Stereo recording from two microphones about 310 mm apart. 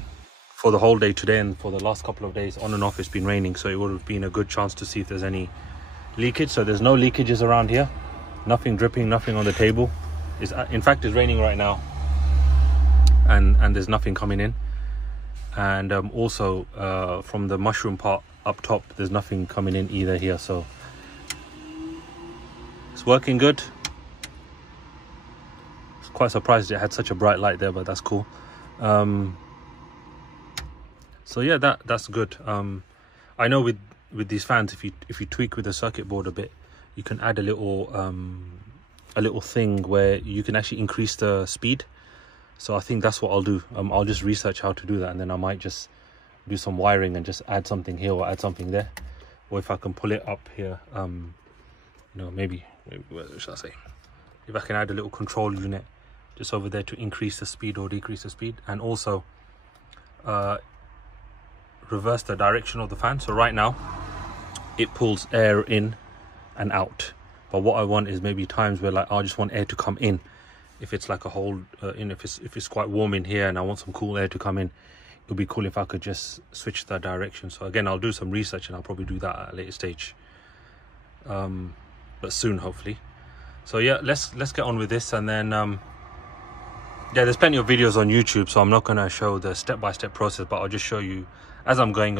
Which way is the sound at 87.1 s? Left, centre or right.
Centre.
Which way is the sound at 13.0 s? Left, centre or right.
Centre.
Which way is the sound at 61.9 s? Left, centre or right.
Centre.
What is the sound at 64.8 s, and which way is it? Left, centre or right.
Speech, centre.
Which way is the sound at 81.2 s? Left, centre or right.
Centre.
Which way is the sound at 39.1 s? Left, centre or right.
Centre.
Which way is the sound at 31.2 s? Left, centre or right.
Centre.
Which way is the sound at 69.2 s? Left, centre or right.
Centre.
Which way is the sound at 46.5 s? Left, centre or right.
Centre.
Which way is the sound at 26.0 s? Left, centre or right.
Centre.